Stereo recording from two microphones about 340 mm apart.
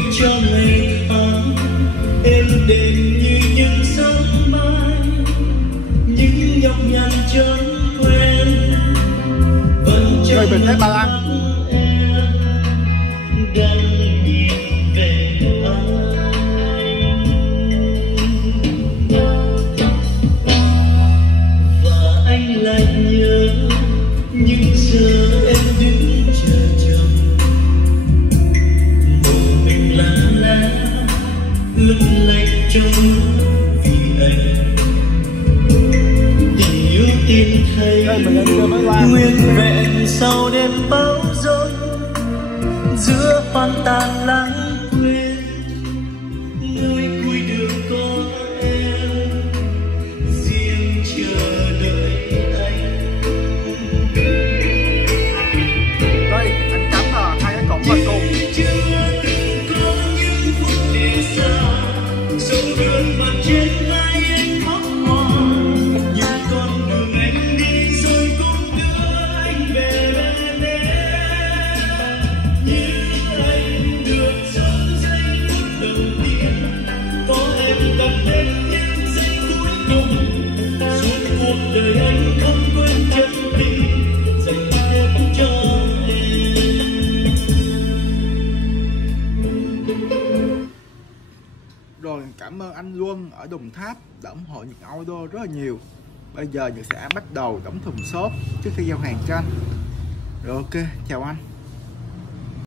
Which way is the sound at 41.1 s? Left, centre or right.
Centre.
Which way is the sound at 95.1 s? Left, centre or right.
Centre.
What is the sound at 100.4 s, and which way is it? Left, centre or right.
Speech, centre.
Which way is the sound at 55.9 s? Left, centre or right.
Right.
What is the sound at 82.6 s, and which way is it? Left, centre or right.
Music, centre.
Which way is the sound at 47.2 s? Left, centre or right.
Right.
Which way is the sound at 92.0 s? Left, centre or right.
Centre.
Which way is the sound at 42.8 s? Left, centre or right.
Centre.